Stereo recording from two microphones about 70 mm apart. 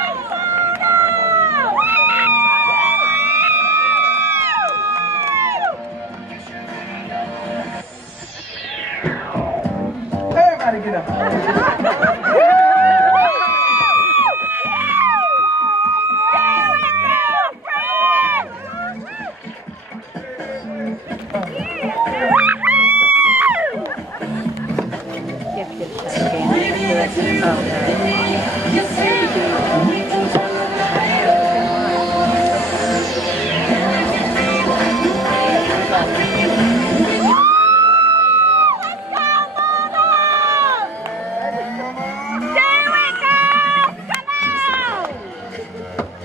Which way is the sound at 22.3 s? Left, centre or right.
Right.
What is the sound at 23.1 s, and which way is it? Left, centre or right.
Music, right.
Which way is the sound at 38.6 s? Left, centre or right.
Right.